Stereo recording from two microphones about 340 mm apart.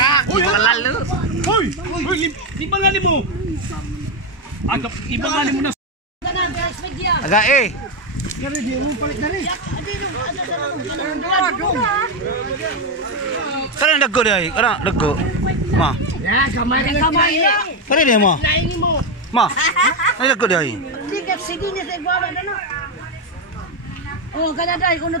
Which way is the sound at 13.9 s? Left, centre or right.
Centre.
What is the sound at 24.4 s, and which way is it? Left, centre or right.
A man's voice, left.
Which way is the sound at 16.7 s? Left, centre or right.
Left.